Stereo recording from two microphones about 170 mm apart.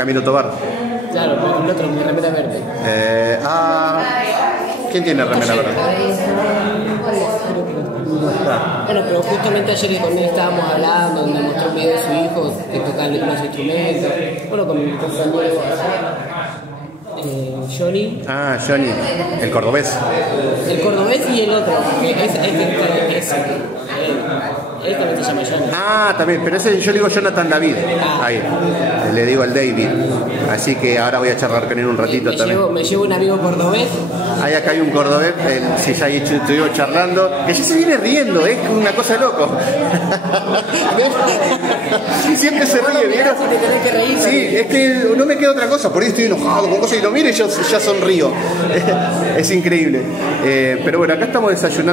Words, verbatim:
Camino Tobar. Claro, el otro, mi remera verde. Eh, ah, ¿quién tiene remera verde? No está. Bueno, pero justamente ayer con él estábamos hablando, donde mostró un video de su hijo que toca los instrumentos. Bueno, con mi compañero eh, Johnny. Ah, Johnny, el cordobés. El cordobés y el otro, que es este es, él también se llama Johnny. Ah, también, pero ese yo digo Jonathan David. Ah. Ahí, le digo el David. Así que ahora voy a charlar con él un ratito me, me también. Llevo, me llevo un amigo cordobés. Ahí acá hay un cordobés, el, si ya estuvimos charlando, que ya se viene riendo, es una cosa de loco. Siempre se ríe, ¿vieron? Sí, es que no me queda otra cosa, por ahí estoy enojado con cosas y lo miro y yo ya sonrío. Es increíble. Eh, pero bueno, acá estamos desayunando.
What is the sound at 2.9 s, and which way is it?
Mantra, 15° right (ahead or behind).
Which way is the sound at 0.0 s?
15° right (ahead or behind).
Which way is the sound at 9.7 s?
30° left (ahead or behind).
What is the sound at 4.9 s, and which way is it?
Speech, 5° right (ahead or behind).